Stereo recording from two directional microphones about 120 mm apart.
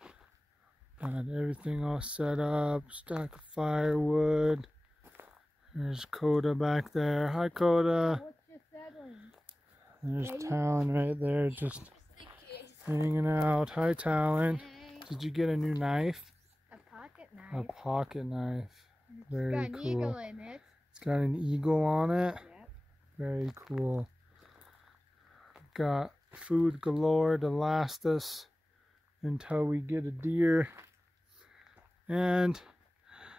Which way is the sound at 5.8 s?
5° right (ahead or behind).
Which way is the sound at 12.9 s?
20° right (ahead or behind).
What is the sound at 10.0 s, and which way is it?
Speech, 20° right (ahead or behind).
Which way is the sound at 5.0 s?
15° right (ahead or behind).